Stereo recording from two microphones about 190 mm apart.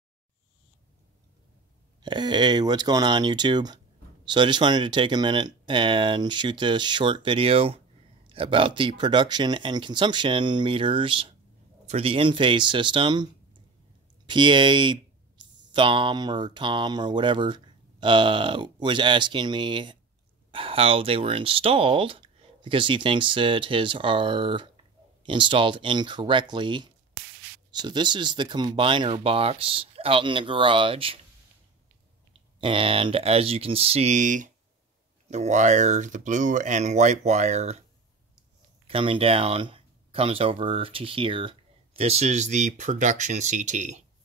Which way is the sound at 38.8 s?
30° right (ahead or behind).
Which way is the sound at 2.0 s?
25° right (ahead or behind).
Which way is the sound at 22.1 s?
25° right (ahead or behind).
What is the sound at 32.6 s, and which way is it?
Speech, 30° right (ahead or behind).